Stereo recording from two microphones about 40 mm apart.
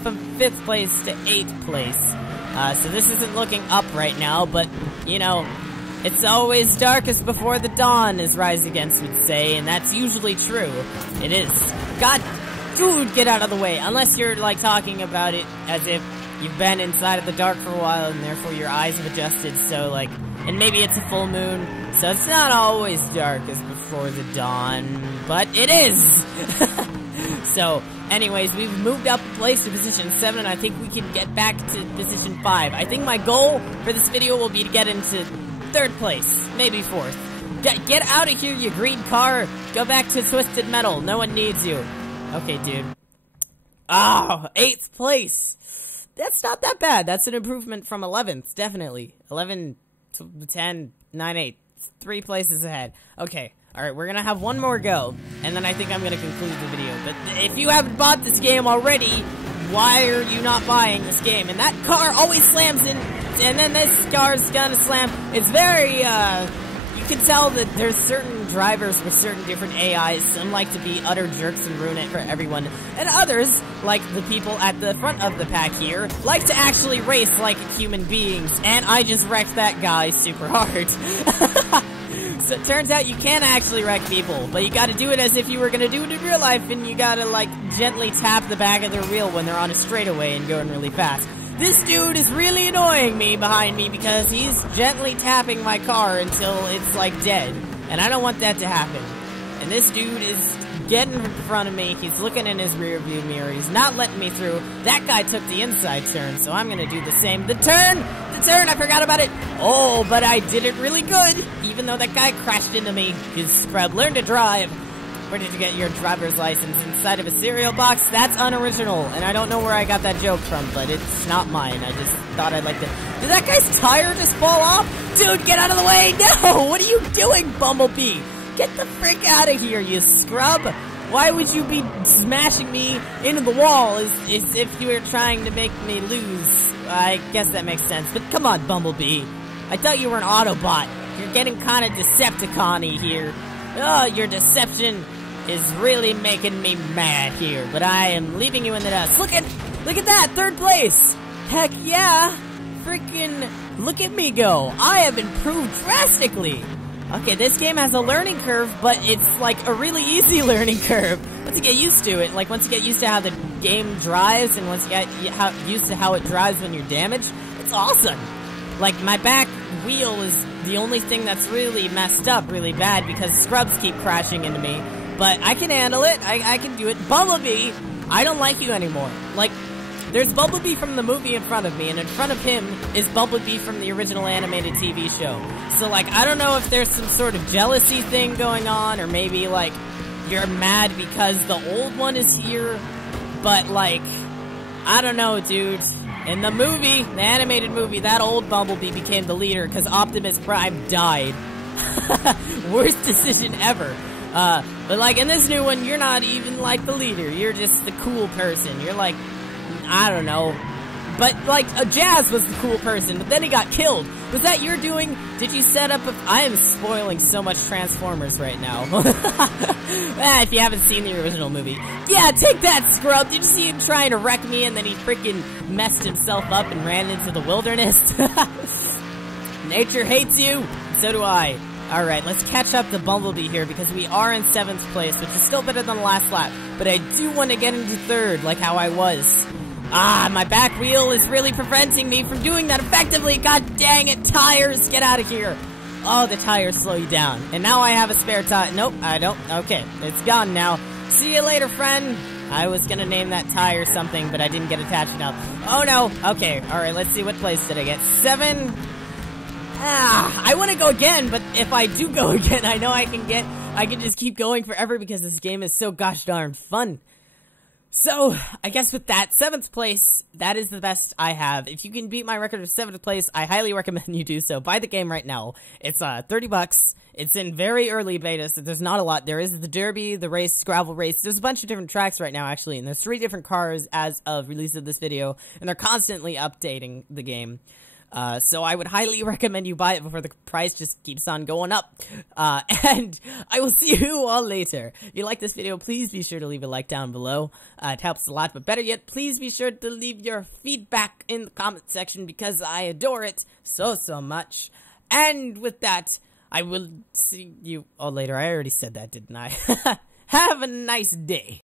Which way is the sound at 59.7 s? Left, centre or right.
Left.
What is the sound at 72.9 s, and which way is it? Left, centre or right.
Speech, left.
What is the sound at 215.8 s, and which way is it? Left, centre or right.
Speech, left.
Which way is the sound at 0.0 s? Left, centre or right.
Left.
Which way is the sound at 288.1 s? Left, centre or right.
Left.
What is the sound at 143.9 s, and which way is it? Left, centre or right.
Speech, left.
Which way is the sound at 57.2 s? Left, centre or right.
Left.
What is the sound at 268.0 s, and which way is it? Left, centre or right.
Speech, left.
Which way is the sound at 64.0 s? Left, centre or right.
Left.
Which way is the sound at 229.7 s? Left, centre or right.
Left.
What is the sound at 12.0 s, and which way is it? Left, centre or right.
Speech, left.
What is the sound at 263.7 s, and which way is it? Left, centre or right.
Speech, left.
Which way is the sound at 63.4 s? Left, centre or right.
Left.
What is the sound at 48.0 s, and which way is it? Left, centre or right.
Speech, left.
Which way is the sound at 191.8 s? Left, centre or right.
Left.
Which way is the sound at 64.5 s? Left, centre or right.
Left.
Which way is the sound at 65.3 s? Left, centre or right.
Left.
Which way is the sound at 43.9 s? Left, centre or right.
Left.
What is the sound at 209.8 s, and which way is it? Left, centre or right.
Speech, left.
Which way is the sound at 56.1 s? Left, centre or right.
Centre.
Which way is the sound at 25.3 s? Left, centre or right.
Left.